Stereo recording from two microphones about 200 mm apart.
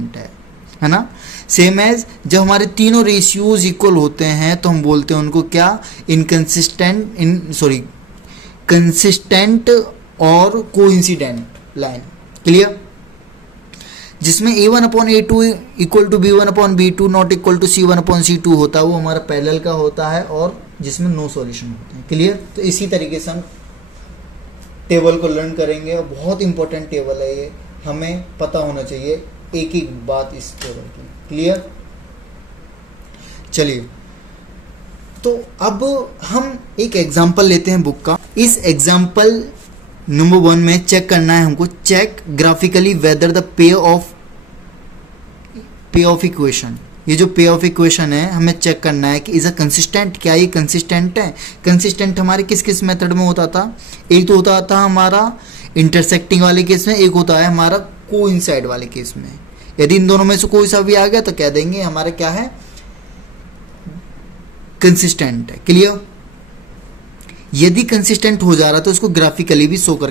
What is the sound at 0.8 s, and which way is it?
Speech, 55° right (ahead or behind).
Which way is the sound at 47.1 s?
50° right (ahead or behind).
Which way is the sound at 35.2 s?
35° right (ahead or behind).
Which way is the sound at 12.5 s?
45° right (ahead or behind).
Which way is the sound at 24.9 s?
35° right (ahead or behind).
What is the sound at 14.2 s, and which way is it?
Speech, 50° right (ahead or behind).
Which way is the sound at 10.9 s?
35° right (ahead or behind).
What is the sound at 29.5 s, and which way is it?
Speech, 40° right (ahead or behind).